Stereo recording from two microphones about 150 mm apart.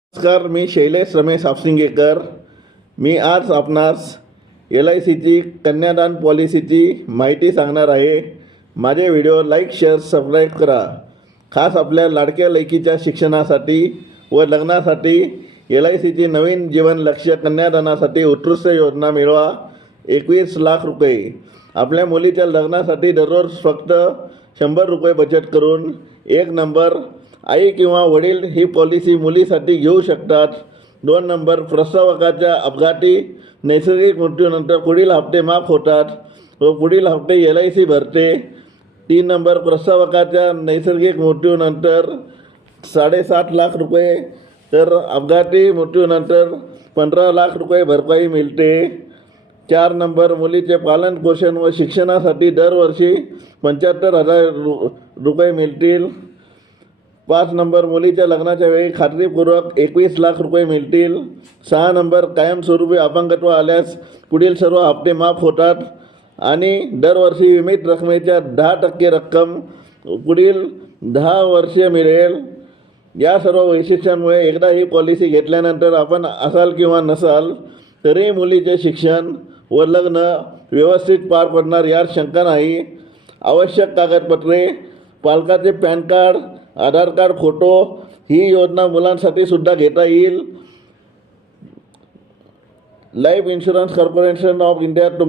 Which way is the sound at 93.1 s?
40° right (ahead or behind).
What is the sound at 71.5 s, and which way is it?
A man's voice, 35° right (ahead or behind).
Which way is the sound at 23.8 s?
30° right (ahead or behind).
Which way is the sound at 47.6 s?
30° right (ahead or behind).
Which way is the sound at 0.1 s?
30° right (ahead or behind).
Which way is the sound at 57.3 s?
30° right (ahead or behind).